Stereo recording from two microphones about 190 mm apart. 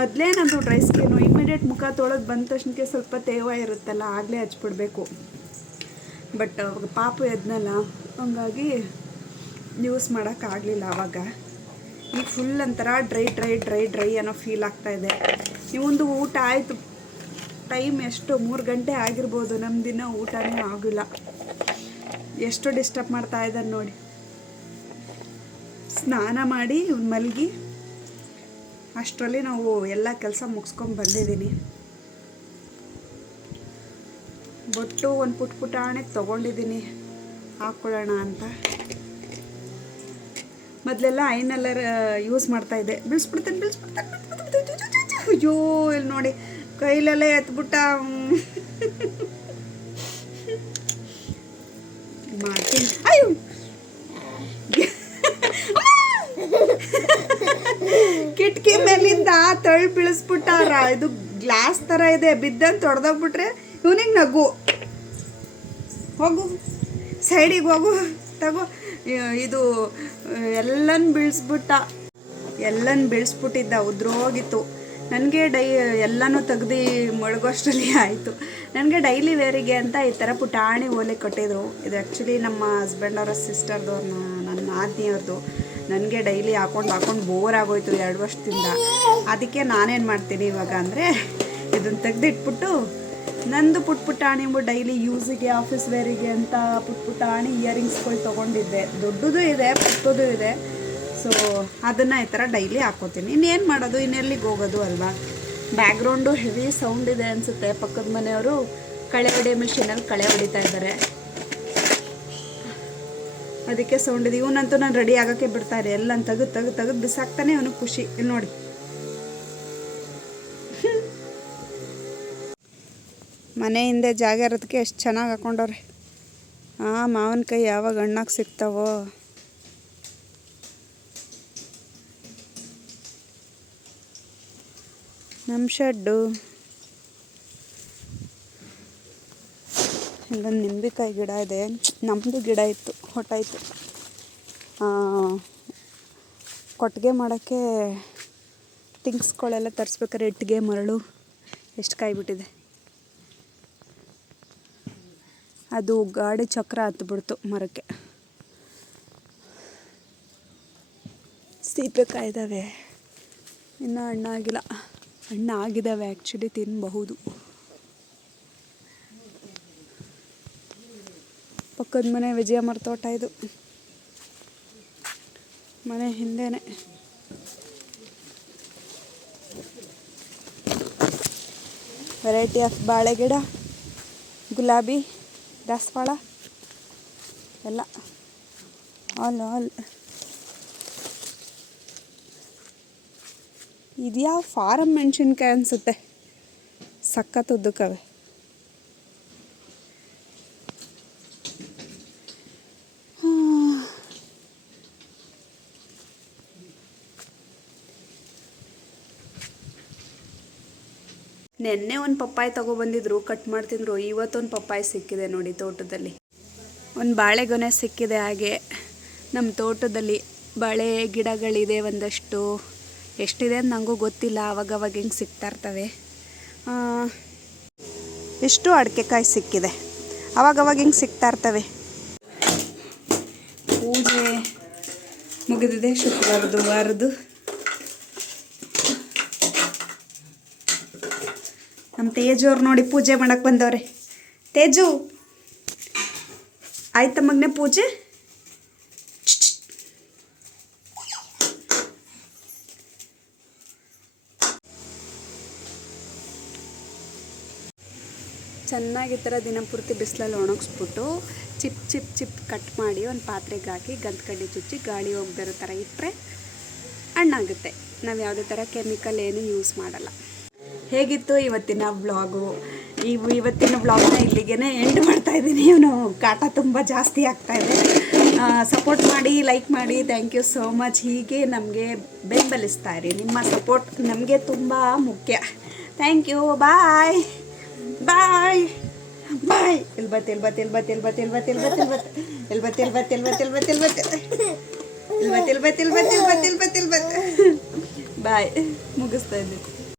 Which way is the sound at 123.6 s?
Centre (ahead or behind).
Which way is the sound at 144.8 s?
15° left (ahead or behind).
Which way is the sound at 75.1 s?
Centre (ahead or behind).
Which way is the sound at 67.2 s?
Centre (ahead or behind).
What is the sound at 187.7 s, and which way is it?
Speech, 20° left (ahead or behind).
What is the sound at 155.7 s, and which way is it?
Speech, 15° left (ahead or behind).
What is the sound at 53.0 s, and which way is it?
Speech, centre (ahead or behind).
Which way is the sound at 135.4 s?
10° right (ahead or behind).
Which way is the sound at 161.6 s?
Centre (ahead or behind).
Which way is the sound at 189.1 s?
15° left (ahead or behind).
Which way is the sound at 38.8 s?
50° right (ahead or behind).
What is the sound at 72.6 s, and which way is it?
Speech, centre (ahead or behind).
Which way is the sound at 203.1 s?
25° left (ahead or behind).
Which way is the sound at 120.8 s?
65° left (ahead or behind).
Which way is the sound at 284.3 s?
5° right (ahead or behind).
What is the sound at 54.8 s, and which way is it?
Chuckle, centre (ahead or behind).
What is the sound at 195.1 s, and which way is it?
A woman's voice, 50° left (ahead or behind).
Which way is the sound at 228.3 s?
Centre (ahead or behind).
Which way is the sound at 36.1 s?
5° left (ahead or behind).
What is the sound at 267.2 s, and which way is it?
Speech, 5° right (ahead or behind).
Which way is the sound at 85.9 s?
Centre (ahead or behind).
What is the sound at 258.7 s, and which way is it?
Speech, 25° left (ahead or behind).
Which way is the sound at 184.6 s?
10° left (ahead or behind).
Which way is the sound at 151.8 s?
15° left (ahead or behind).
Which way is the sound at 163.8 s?
15° left (ahead or behind).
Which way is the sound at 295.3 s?
Centre (ahead or behind).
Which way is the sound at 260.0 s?
5° left (ahead or behind).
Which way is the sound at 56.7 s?
Centre (ahead or behind).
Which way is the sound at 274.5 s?
5° right (ahead or behind).